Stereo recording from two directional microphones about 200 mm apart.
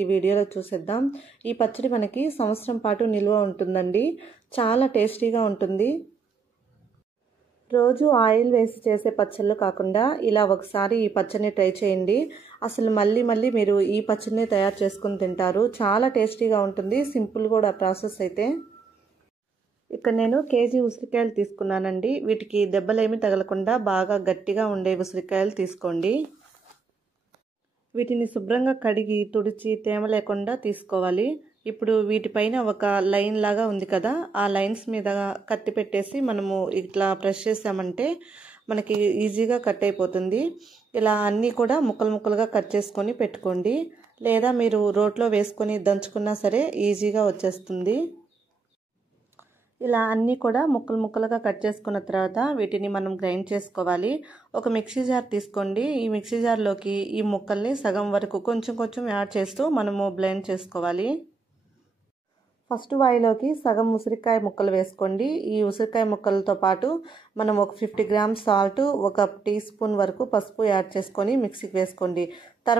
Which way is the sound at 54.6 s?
5° right (ahead or behind).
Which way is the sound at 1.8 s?
30° left (ahead or behind).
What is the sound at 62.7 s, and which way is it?
Speech, 25° left (ahead or behind).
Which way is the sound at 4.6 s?
30° left (ahead or behind).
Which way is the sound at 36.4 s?
Centre (ahead or behind).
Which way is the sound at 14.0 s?
30° left (ahead or behind).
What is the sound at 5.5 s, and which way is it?
Speech, 15° left (ahead or behind).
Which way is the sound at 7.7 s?
25° left (ahead or behind).